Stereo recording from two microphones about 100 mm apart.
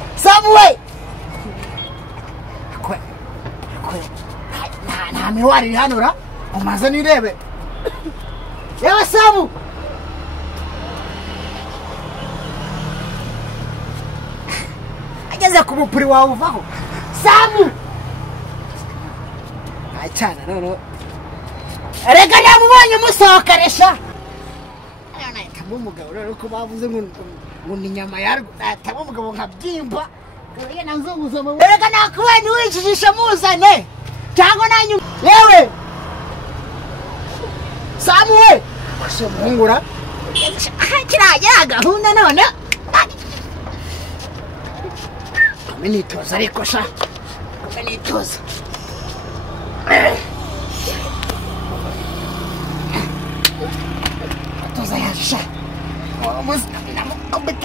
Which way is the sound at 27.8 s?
Centre (ahead or behind).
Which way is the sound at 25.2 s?
5° left (ahead or behind).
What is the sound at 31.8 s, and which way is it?
A woman's voice, 15° right (ahead or behind).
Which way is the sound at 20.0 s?
15° right (ahead or behind).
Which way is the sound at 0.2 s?
20° right (ahead or behind).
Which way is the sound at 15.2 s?
25° right (ahead or behind).